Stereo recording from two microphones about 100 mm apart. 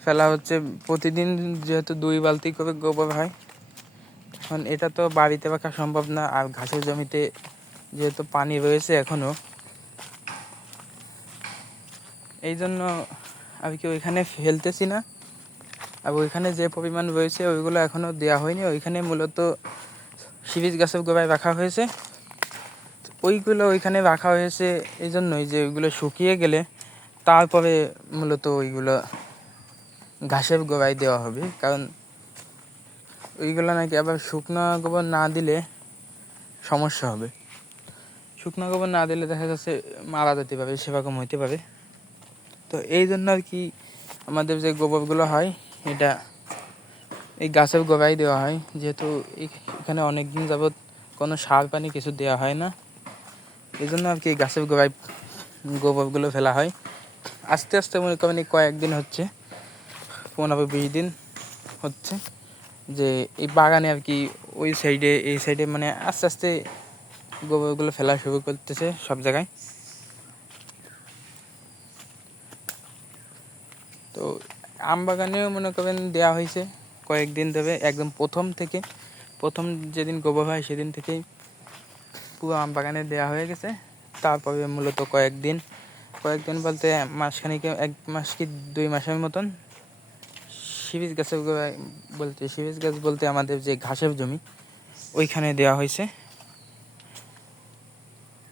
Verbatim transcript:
ফেলা হচ্ছে প্রতিদিন, যেহেতু দুই বালতি করে গোবর হয়। এখন এটা তো বাড়িতে রাখা সম্ভব না, আর ঘাসের জমিতে যেহেতু পানি রয়েছে এখনো, এই জন্য আমি কি ওইখানে ফেলতেছি না। আর ওইখানে যে পরিমাণ রয়েছে ওইগুলো এখনও দেওয়া হয়নি। ওইখানে মূলত সিরিজ গাছের গোড়ায় রাখা হয়েছে, ওইগুলো ওইখানে রাখা হয়েছে এই জন্যই যে ওইগুলো শুকিয়ে গেলে তারপরে মূলত ওইগুলো ঘাসের গোড়ায় দেওয়া হবে। কারণ ওইগুলো নাকি আবার শুকনো গোবর না দিলে সমস্যা হবে, শুকনো গোবর না দিলে দেখা যাচ্ছে মারা যেতে পারে, সেরকম হইতে পারে। তো এই জন্য আর কি আমাদের যে গোবরগুলো হয় এটা এই গাছের গোড়ায় দেওয়া হয়, যেহেতু এখানে অনেক দিন যাবৎ কোনো সার পানি কিছু দেওয়া হয় না, এই জন্য আর কি গাছের গোড়ায় গোবরগুলো ফেলা হয়। আস্তে আস্তে মনে করেন কয়েকদিন হচ্ছে, পনেরো বিশ দিন হচ্ছে যে এই বাগানে আর কি ওই সাইডে এই সাইডে মানে আস্তে আস্তে গোবরগুলো ফেলা শুরু করতেছে সব জায়গায়। তো আম বাগানেও মনে করেন দেওয়া হয়েছে কয়েকদিন ধরে, একদম প্রথম থেকে প্রথম যেদিন গোবর হয় সেদিন থেকেই পুরো আম বাগানে দেওয়া হয়ে গেছে। তারপরে মূলত কয়েকদিন কয়েকদিন বলতে মাসখানিকে এক মাস কি দুই মাসের মতন সিরিজ গাছের গোড়ায় বলতে সিরিজ গাছ বলতে আমাদের যে ঘাসের জমি ওইখানে দেওয়া হয়েছে।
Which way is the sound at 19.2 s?
35° left (ahead or behind).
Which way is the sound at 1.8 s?
45° left (ahead or behind).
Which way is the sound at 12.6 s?
60° left (ahead or behind).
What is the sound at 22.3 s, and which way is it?
Walk, 20° right (ahead or behind).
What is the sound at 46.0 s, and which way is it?
Speech, 60° left (ahead or behind).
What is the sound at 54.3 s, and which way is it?
Speech, 20° left (ahead or behind).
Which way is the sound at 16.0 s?
25° left (ahead or behind).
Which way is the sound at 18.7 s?
20° left (ahead or behind).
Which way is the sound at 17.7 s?
30° left (ahead or behind).